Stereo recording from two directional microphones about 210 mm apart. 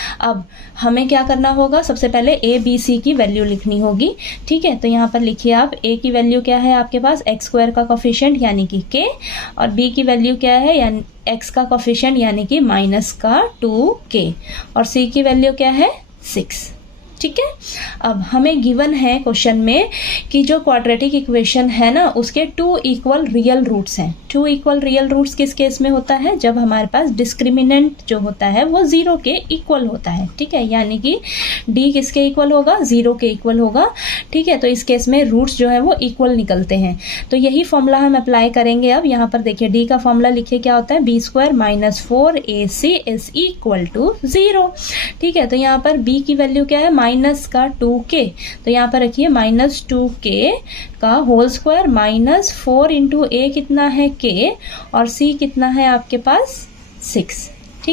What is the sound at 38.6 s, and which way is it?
A woman's voice, 50° left (ahead or behind).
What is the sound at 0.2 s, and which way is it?
A woman's voice, 50° left (ahead or behind).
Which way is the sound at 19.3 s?
45° left (ahead or behind).